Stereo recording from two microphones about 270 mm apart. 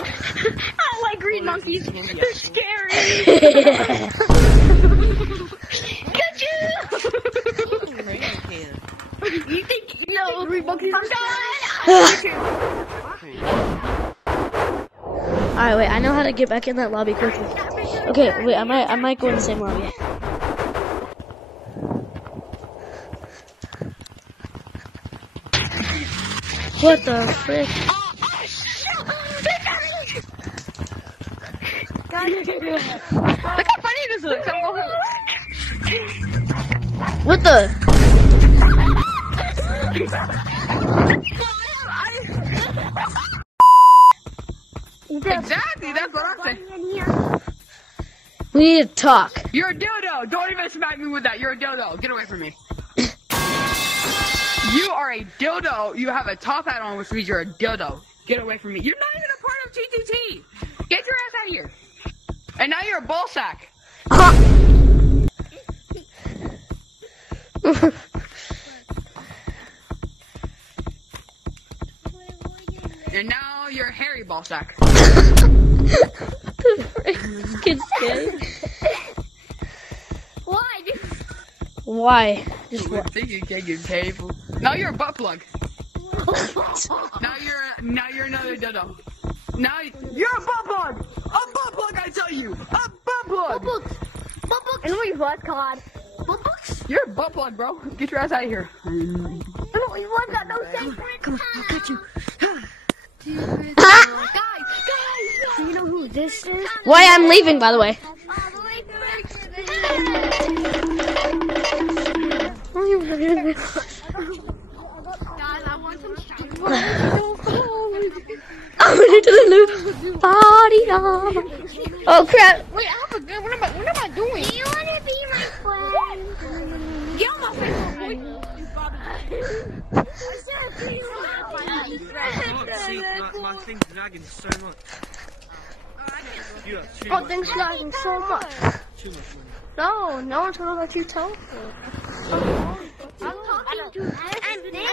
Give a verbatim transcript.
I don't like green oh, monkeys. They're scary. Pikachu! You think you no think green monkeys are scary? Alright, wait, I know how to get back in that lobby quickly. Okay, wait, I might I might go in the same lobby. What the frick? Look how funny this looks. I'm going. What the? Exactly, that's what I said. We need to talk. You're a dildo. Don't even smack me with that. You're a dildo. Get away from me. You are a dildo. You have a top hat on, which means you're a dildo. Get away from me. You're not even a part of T T T. Get your ass out of here. And now you're a ball sack. Uh-huh. And now you're a hairy ball sack. What the frick? Kid's scary. Why? Why? Just what? Think you can't get painful. Now you're a butt plug. now you're a, now you're another dildo. Now you're a butt plug. A butt plug, I tell you. A butt plug. Butt plug. Butt plug. And what what, God? Butt plug. You're a butt plug, bro. Get your ass out of here. Mm. No, you want got no sense. Come on, I'll catch you. guys, guys, do you know who this is? Why I'm leaving, by the way. Guys, I want some I'm going to the loop. Body on. Oh crap! Wait, Alpha, what am I? What am I doing? Do you want to be my friend? Get on my face, boy. I said, please not my thing's lagging so much. Oh, things lagging so much. Too much money. No, no one's gonna let you tell. I'm talking to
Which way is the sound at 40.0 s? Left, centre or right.
Centre.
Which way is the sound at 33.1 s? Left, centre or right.
Centre.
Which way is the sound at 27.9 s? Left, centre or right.
Left.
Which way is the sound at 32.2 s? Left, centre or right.
Centre.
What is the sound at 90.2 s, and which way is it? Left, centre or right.
Speech, centre.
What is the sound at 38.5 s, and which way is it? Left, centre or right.
Fowl, centre.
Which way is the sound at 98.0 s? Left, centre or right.
Centre.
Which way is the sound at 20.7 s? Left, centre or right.
Centre.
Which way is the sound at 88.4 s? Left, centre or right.
Left.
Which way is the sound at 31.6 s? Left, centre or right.
Left.